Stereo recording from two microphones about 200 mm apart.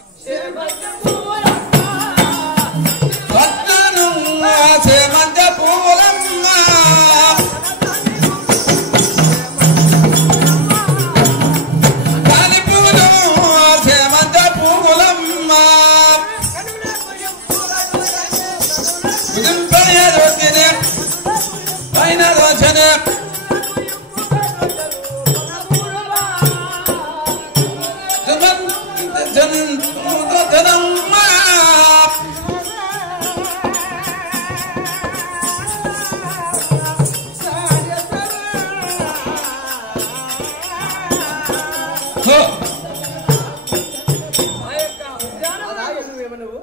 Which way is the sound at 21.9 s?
55° right (ahead or behind).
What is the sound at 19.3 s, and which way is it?
Music, 55° right (ahead or behind).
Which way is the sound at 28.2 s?
55° right (ahead or behind).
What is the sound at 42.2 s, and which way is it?
Jingle bell, 55° right (ahead or behind).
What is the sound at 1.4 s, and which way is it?
Music, 55° right (ahead or behind).